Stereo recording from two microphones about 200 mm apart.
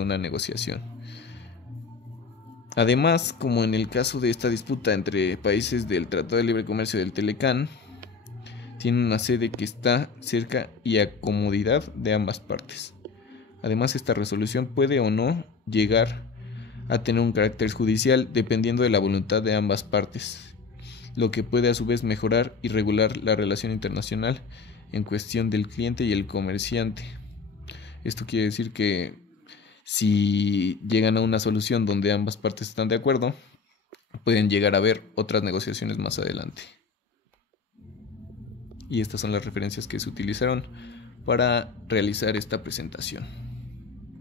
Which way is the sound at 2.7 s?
60° left (ahead or behind).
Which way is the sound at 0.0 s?
60° left (ahead or behind).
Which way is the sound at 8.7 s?
60° left (ahead or behind).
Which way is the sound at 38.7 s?
60° left (ahead or behind).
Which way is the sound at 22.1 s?
60° left (ahead or behind).